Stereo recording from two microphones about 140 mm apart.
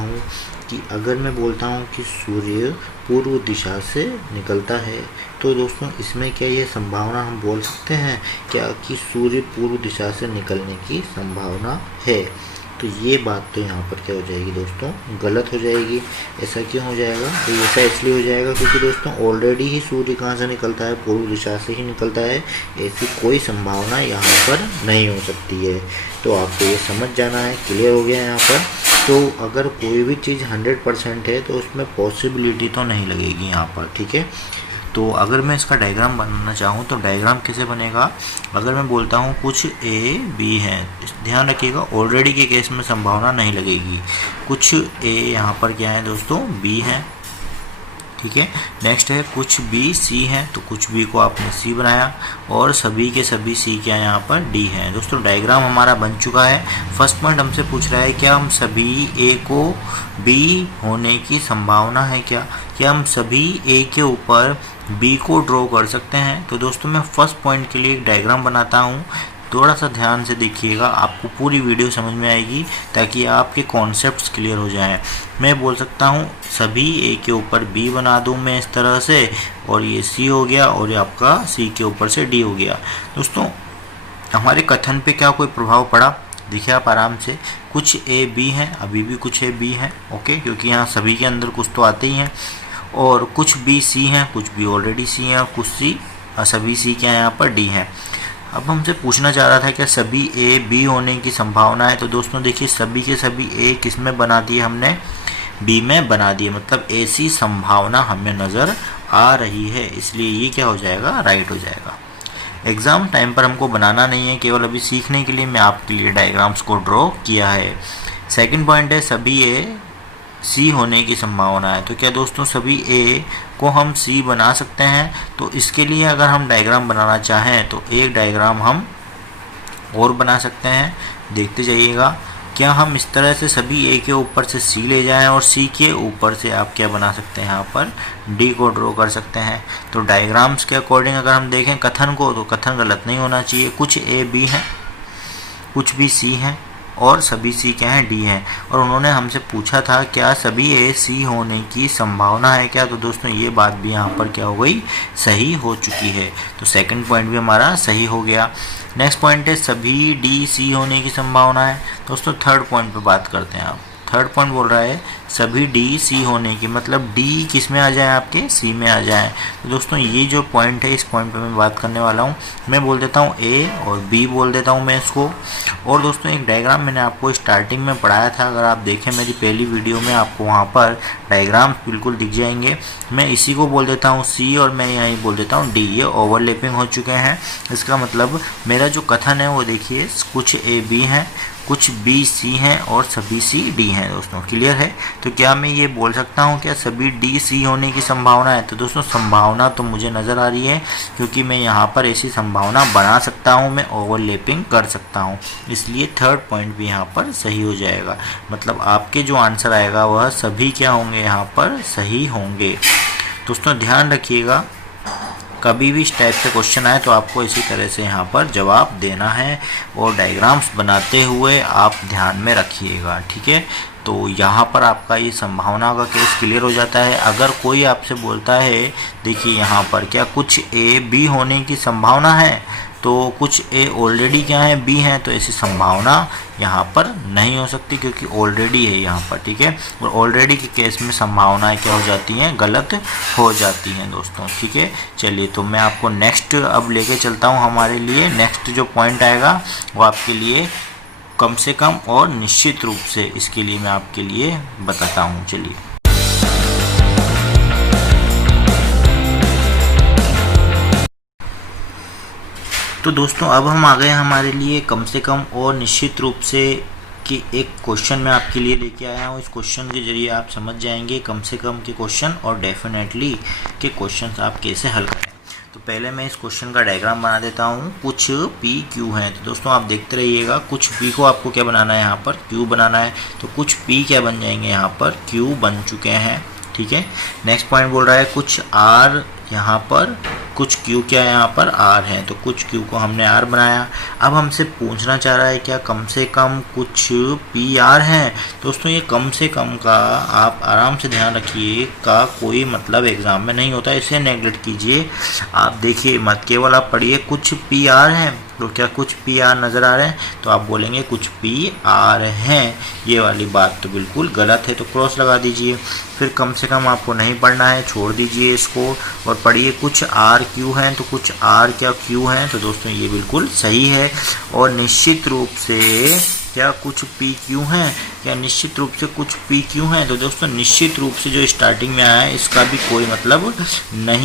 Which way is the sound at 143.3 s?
30° left (ahead or behind).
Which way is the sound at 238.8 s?
35° left (ahead or behind).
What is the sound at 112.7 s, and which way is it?
Speech, 30° left (ahead or behind).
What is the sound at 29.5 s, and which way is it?
Speech, 25° left (ahead or behind).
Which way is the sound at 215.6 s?
35° left (ahead or behind).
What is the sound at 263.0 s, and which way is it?
Speech, 20° left (ahead or behind).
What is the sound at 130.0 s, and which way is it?
Speech, 35° left (ahead or behind).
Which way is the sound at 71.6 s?
40° left (ahead or behind).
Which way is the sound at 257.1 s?
Centre (ahead or behind).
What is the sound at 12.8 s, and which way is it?
Speech, 25° left (ahead or behind).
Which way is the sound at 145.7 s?
30° left (ahead or behind).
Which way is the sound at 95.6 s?
35° left (ahead or behind).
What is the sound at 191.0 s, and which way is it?
Speech, 30° left (ahead or behind).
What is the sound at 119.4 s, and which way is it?
Speech, 30° left (ahead or behind).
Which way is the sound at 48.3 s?
35° left (ahead or behind).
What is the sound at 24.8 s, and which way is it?
Speech, 30° left (ahead or behind).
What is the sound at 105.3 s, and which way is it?
Speech, 40° left (ahead or behind).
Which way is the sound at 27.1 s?
25° left (ahead or behind).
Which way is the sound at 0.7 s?
25° left (ahead or behind).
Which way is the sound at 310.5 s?
35° left (ahead or behind).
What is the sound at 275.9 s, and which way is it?
Speech, 20° left (ahead or behind).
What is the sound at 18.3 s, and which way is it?
Speech, 25° left (ahead or behind).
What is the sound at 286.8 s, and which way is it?
Speech, 30° left (ahead or behind).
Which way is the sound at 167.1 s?
30° left (ahead or behind).